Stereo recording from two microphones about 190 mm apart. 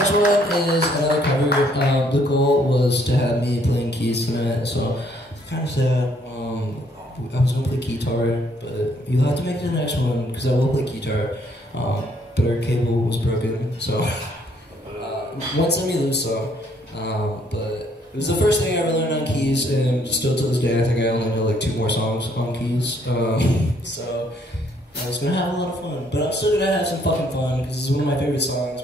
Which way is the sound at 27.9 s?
60° left (ahead or behind).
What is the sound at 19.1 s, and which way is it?
A man's voice, 70° left (ahead or behind).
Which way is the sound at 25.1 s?
65° left (ahead or behind).